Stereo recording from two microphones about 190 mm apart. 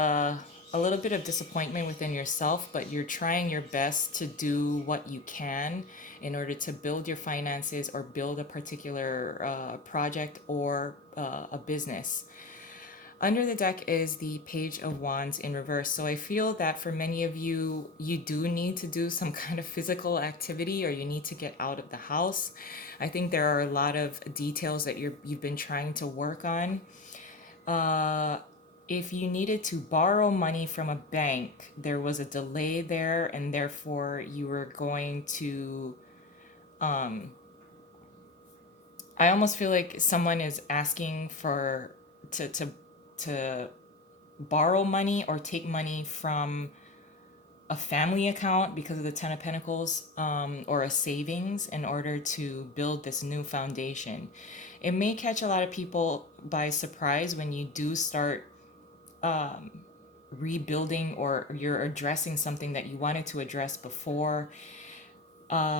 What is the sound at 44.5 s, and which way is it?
Speech, 40° left (ahead or behind).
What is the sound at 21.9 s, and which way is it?
Speech, 50° left (ahead or behind).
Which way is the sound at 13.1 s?
45° left (ahead or behind).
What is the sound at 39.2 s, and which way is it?
Speech, 40° left (ahead or behind).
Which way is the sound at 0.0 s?
40° left (ahead or behind).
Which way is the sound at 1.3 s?
40° left (ahead or behind).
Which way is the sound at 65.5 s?
40° left (ahead or behind).